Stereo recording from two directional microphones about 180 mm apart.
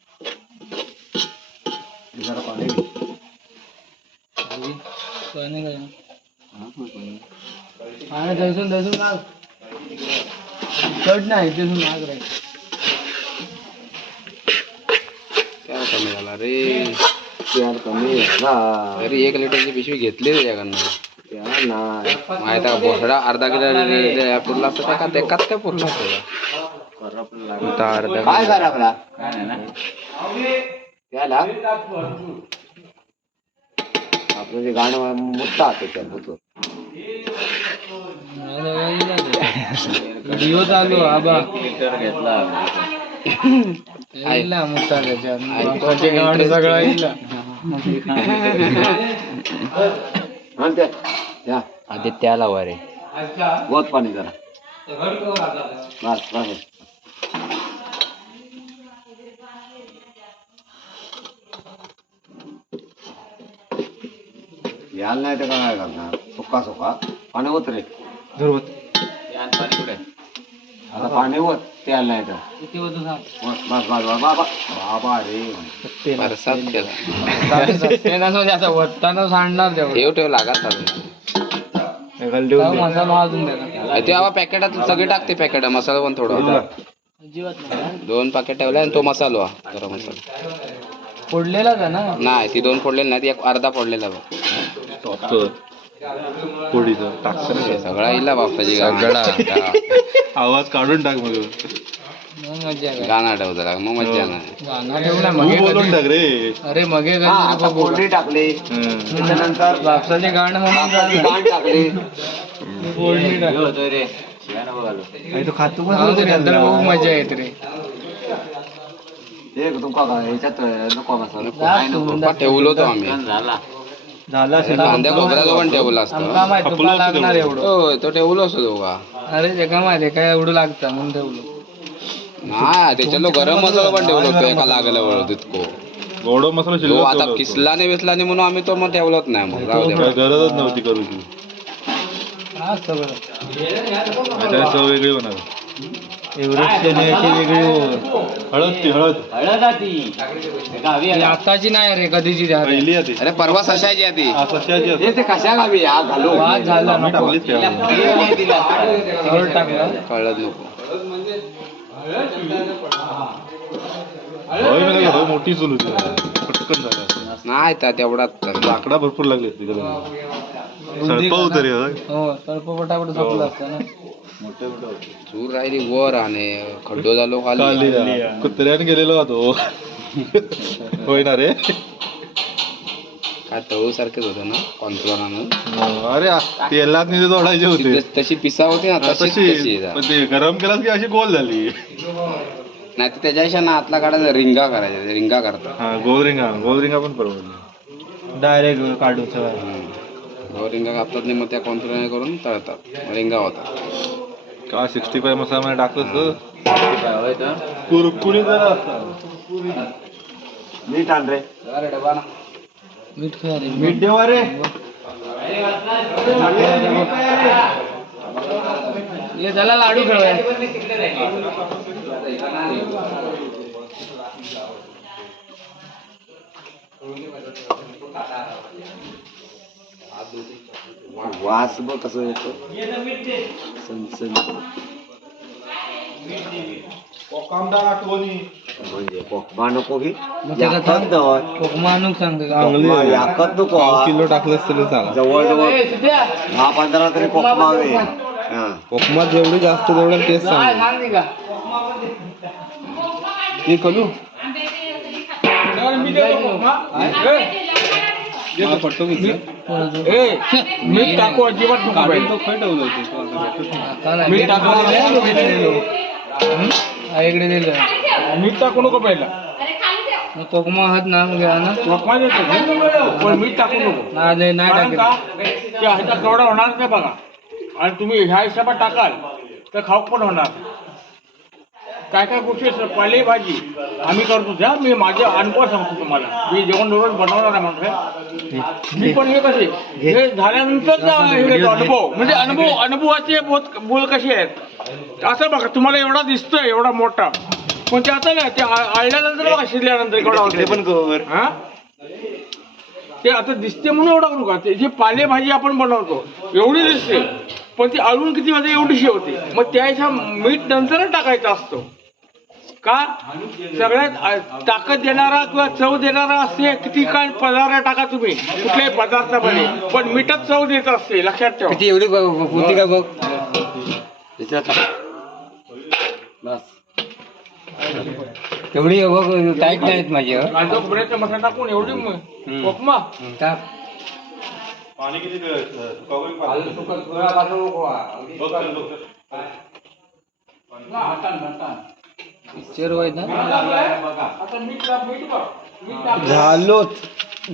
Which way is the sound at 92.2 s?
40° left (ahead or behind).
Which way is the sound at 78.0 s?
30° right (ahead or behind).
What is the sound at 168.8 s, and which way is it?
A man's voice, 20° right (ahead or behind).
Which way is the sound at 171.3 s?
5° right (ahead or behind).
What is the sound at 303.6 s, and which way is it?
A man's voice, 45° right (ahead or behind).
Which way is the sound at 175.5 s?
35° left (ahead or behind).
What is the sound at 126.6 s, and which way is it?
A man's voice, 15° right (ahead or behind).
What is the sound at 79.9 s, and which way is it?
A man's voice, 35° left (ahead or behind).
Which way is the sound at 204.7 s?
20° right (ahead or behind).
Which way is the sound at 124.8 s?
40° left (ahead or behind).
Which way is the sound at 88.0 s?
40° left (ahead or behind).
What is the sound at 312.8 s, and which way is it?
A man's voice, 10° left (ahead or behind).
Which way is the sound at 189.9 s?
10° right (ahead or behind).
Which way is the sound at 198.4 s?
55° right (ahead or behind).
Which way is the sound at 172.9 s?
20° right (ahead or behind).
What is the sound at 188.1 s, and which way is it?
A man's voice, 40° left (ahead or behind).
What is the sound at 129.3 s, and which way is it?
A man's voice, 40° right (ahead or behind).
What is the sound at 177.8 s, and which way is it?
A man's voice, 25° right (ahead or behind).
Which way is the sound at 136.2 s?
30° right (ahead or behind).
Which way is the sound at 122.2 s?
40° left (ahead or behind).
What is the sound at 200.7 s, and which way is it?
A man's voice, 40° left (ahead or behind).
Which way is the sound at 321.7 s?
25° left (ahead or behind).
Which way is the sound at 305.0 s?
Centre (ahead or behind).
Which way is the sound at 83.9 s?
35° left (ahead or behind).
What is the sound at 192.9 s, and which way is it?
A man's voice, 30° left (ahead or behind).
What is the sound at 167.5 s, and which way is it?
Speech, 40° left (ahead or behind).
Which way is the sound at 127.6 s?
30° left (ahead or behind).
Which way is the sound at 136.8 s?
40° left (ahead or behind).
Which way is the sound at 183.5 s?
45° left (ahead or behind).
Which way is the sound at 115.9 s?
30° right (ahead or behind).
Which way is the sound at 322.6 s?
45° left (ahead or behind).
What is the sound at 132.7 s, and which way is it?
A man's voice, 40° left (ahead or behind).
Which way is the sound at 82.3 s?
50° right (ahead or behind).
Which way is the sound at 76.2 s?
35° left (ahead or behind).